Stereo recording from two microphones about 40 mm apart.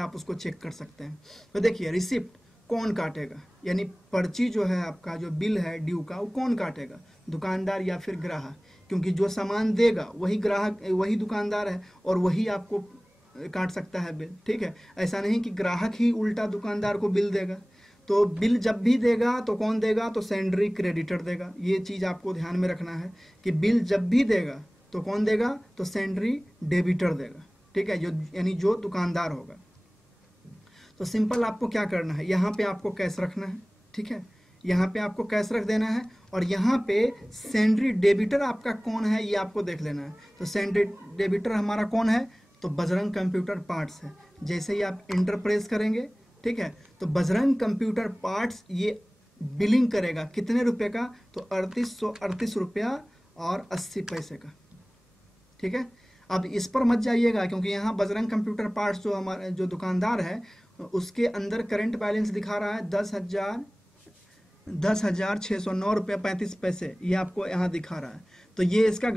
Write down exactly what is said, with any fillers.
आप उसको चेक कर सकते हैं। तो देखिए रिसिप्ट कौन काटेगा, यानी पर्ची जो है आपका जो बिल है ड्यू का वो कौन काटेगा, दुकानदार या फिर ग्राहक, क्योंकि जो सामान देगा वही ग्राहक वही दुकानदार है और वही आपको काट सकता है बिल। ठीक है, ऐसा नहीं कि ग्राहक ही उल्टा दुकानदार को बिल देगा। तो बिल जब भी देगा तो कौन देगा, तो सेंडरी क्रेडिटर देगा। ये चीज़ आपको ध्यान में रखना है कि बिल जब भी देगा तो कौन देगा, तो सेंडरी डेबिटर देगा। ठीक है, जो यानी जो दुकानदार होगा। तो सिंपल आपको क्या करना है, यहाँ पे आपको कैश रखना है। ठीक है, यहाँ पे आपको कैश रख देना है और यहाँ पे सेंडरी डेबिटर आपका कौन है ये आपको देख लेना है। तो सेंडरी डेबिटर हमारा कौन है, तो बजरंग कंप्यूटर पार्ट्स है। जैसे ही आप इंटर प्रेस करेंगे, ठीक है, तो बजरंग कंप्यूटर पार्ट्स ये बिलिंग करेगा कितने रुपए का, तो अड़तीस सौ अड़तीस रुपया और अस्सी पैसे का। ठीक है, अब इस पर मत जाइएगा क्योंकि यहाँ बजरंग कंप्यूटर पार्ट्स जो हमारे जो दुकानदार है उसके अंदर करंट बैलेंस दिखा रहा है दस हजार दस हजार छः सौ नौ रुपये पैंतीस पैसे, ये आपको यहाँ दिखा रहा है। तो ये इसका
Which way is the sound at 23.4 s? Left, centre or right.
Centre.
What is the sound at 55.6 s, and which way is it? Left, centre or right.
Speech, centre.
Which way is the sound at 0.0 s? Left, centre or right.
Centre.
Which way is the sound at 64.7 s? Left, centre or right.
Centre.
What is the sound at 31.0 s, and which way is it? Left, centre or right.
Speech, centre.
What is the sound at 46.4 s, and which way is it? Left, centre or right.
Speech, centre.